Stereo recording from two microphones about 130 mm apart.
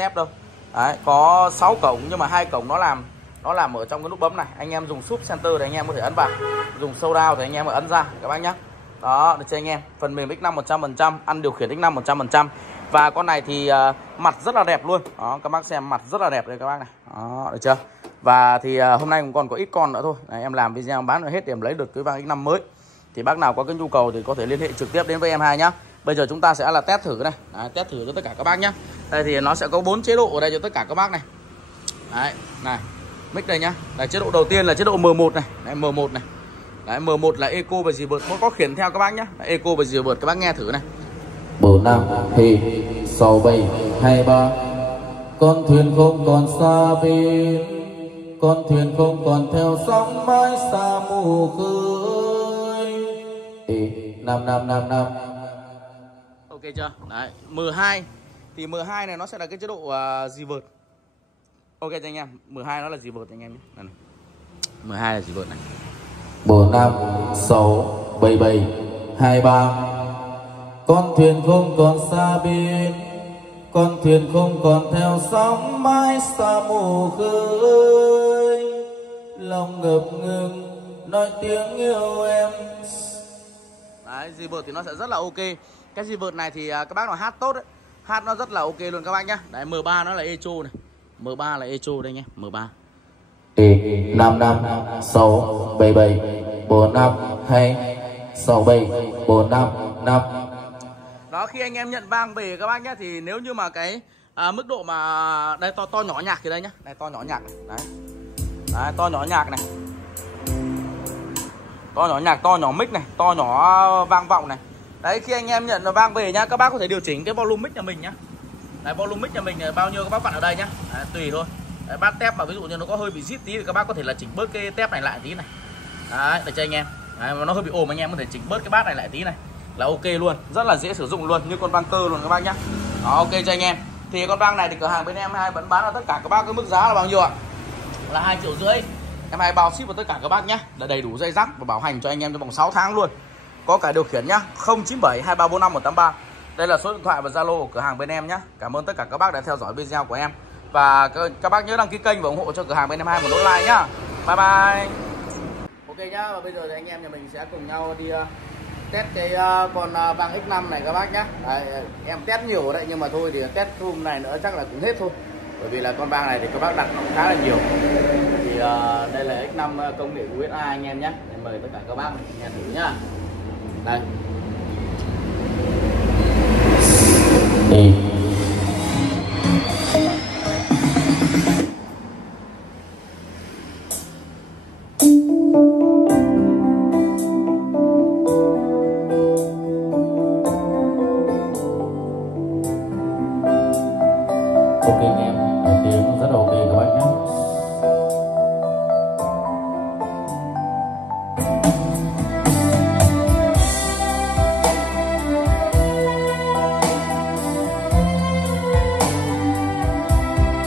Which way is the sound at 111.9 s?
15° right (ahead or behind).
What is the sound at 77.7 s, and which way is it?
Music, 30° right (ahead or behind).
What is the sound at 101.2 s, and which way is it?
A man's voice, 20° right (ahead or behind).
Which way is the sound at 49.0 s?
10° right (ahead or behind).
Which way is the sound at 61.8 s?
20° right (ahead or behind).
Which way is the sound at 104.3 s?
50° right (ahead or behind).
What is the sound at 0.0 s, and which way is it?
A man's voice, 20° right (ahead or behind).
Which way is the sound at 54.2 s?
5° right (ahead or behind).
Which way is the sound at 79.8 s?
5° right (ahead or behind).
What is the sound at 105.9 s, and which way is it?
A man's voice, 35° right (ahead or behind).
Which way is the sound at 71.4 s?
Centre (ahead or behind).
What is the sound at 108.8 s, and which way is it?
A man's voice, 15° right (ahead or behind).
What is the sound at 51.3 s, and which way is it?
Mantra, 30° right (ahead or behind).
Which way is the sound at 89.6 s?
45° right (ahead or behind).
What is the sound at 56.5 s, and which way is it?
A man's voice, 30° right (ahead or behind).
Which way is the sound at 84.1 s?
20° right (ahead or behind).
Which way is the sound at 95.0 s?
5° right (ahead or behind).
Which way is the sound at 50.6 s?
35° right (ahead or behind).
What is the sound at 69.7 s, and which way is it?
Mantra, 5° right (ahead or behind).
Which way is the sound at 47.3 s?
5° right (ahead or behind).